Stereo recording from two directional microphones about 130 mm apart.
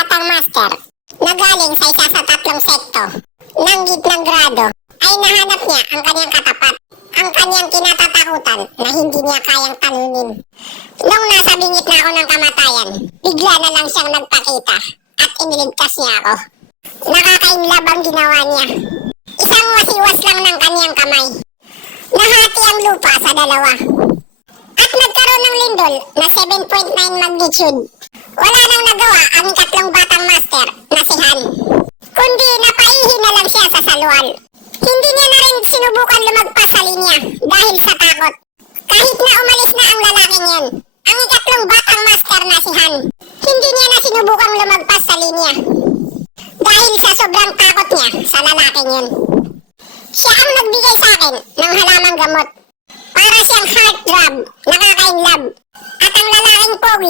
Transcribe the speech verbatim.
batang master na galing sa isa sa tatlong sekto ng gitnang grado ay nahanap niya ang kanyang katapat, ang kanyang kinatatakutan na hindi niya kayang talunin. Nung nasa bingit na ako ng kamatayan, bigla na lang siyang nagpakita at iniligtas niya ako. Nakakainlab ang ginawa niya. Isang wasiwas lang ng kanyang kamay. Nahati ang lupa sa dalawa. At nagkaroon ng lindol na seven point nine magnitude. Wala nang nagawa ang ikatlong batang master na si Han, kundi napaihi na lang siya sa saluan. Hindi niya na rin sinubukan lumagpas sa linya dahil sa takot. Kahit na umalis na ang lalaking yan, ang ikatlong batang master na si Han, hindi niya na sinubukang lumagpas sa linya dahil sa sobrang takot niya sa lalaking yun. Siya ang nagbigay sa akin ng halamang gamot. Para siyang heart drug, nakakainlab. At ang lalaking pogi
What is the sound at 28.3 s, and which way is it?
Speech, 65° left (ahead or behind).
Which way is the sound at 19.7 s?
50° left (ahead or behind).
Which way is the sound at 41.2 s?
40° left (ahead or behind).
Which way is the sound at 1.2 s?
40° left (ahead or behind).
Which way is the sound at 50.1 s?
40° left (ahead or behind).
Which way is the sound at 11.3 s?
65° left (ahead or behind).